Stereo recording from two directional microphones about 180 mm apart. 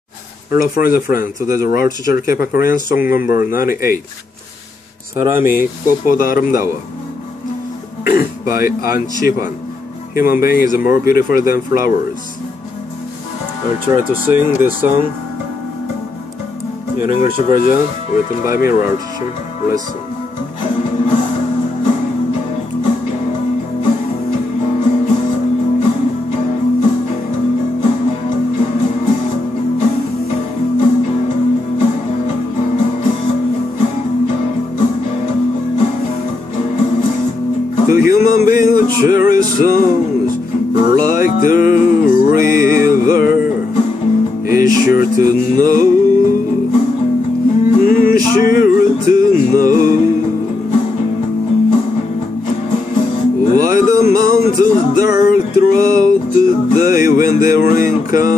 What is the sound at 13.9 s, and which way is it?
Speech, 50° left (ahead or behind).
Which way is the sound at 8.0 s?
55° left (ahead or behind).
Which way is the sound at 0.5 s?
55° left (ahead or behind).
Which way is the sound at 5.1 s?
55° left (ahead or behind).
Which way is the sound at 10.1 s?
55° left (ahead or behind).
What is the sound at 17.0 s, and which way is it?
Speech, 50° left (ahead or behind).